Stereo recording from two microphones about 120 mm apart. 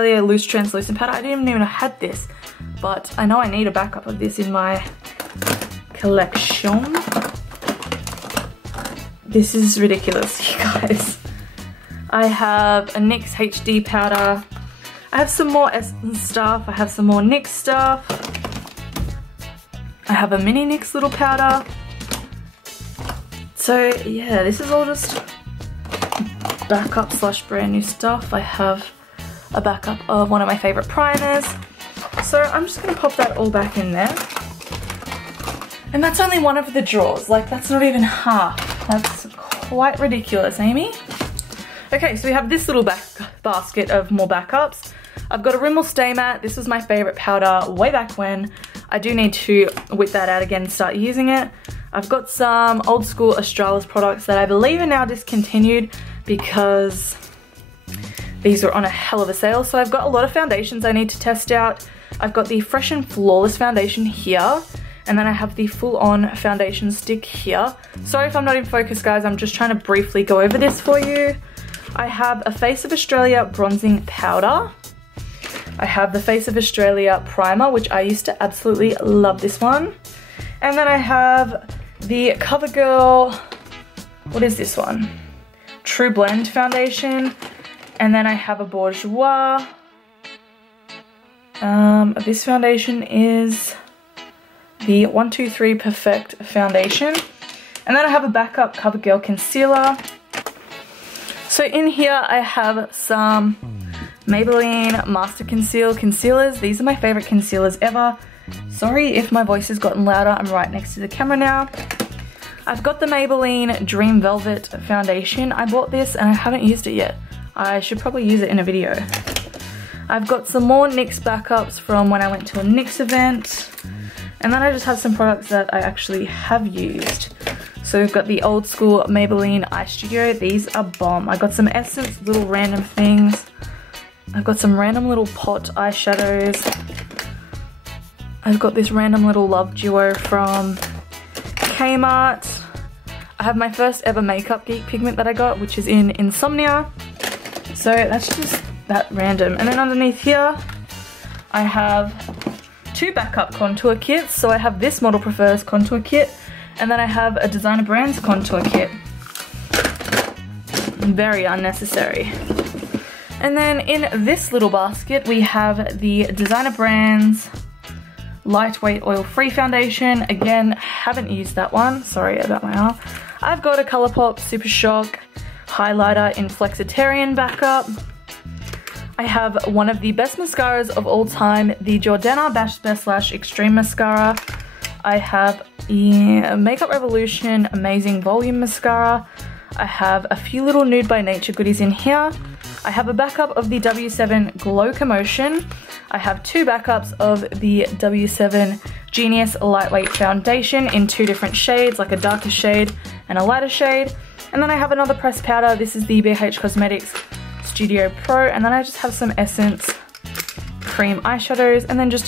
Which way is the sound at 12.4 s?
25° right (ahead or behind).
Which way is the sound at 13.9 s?
30° right (ahead or behind).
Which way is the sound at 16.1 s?
Centre (ahead or behind).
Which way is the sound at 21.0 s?
Centre (ahead or behind).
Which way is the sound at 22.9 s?
Centre (ahead or behind).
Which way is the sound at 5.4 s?
Centre (ahead or behind).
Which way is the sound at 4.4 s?
Centre (ahead or behind).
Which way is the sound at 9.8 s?
Centre (ahead or behind).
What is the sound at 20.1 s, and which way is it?
Speech, 25° right (ahead or behind).